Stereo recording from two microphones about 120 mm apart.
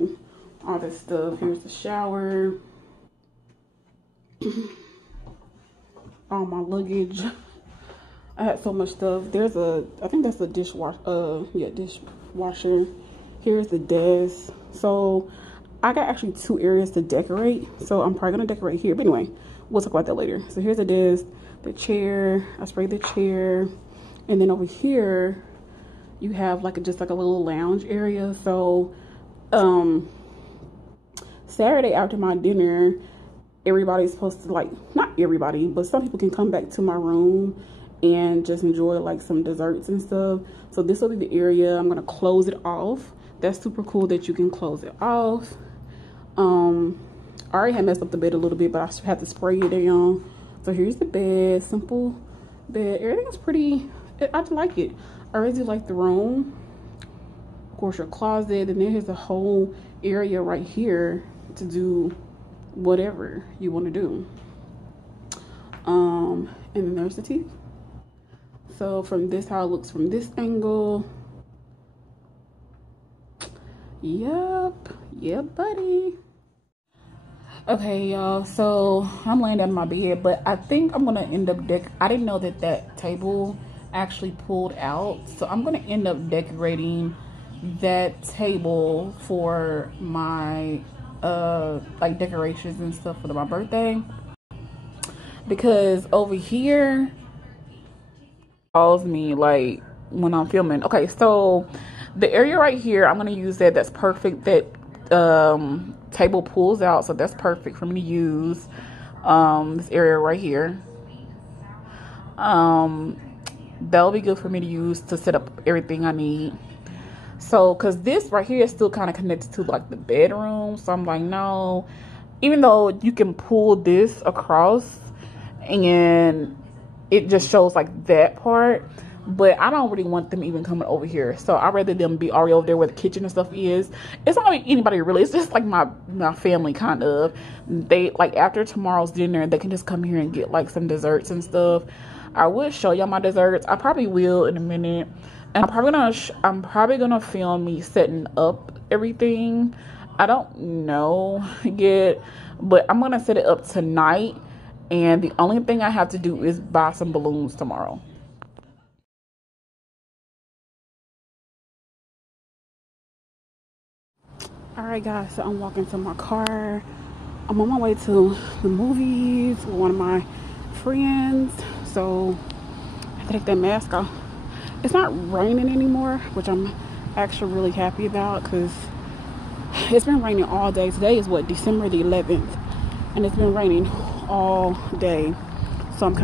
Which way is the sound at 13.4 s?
30° right (ahead or behind).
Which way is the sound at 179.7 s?
30° right (ahead or behind).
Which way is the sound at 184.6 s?
20° right (ahead or behind).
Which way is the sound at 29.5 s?
5° left (ahead or behind).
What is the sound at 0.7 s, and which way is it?
Speech, 15° right (ahead or behind).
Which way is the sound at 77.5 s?
10° left (ahead or behind).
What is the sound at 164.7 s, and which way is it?
Speech, 20° right (ahead or behind).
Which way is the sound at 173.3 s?
15° right (ahead or behind).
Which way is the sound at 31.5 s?
30° right (ahead or behind).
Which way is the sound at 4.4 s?
30° right (ahead or behind).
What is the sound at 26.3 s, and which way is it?
A woman's voice, 10° right (ahead or behind).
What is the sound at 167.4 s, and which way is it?
Speech, 25° right (ahead or behind).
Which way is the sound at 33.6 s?
25° right (ahead or behind).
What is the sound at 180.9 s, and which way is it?
Speech, 40° right (ahead or behind).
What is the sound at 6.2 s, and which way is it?
Speech, 20° right (ahead or behind).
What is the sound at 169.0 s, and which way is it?
Speech, 20° right (ahead or behind).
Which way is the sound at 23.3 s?
20° right (ahead or behind).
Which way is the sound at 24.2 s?
30° right (ahead or behind).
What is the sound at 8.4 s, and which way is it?
Speech, 15° right (ahead or behind).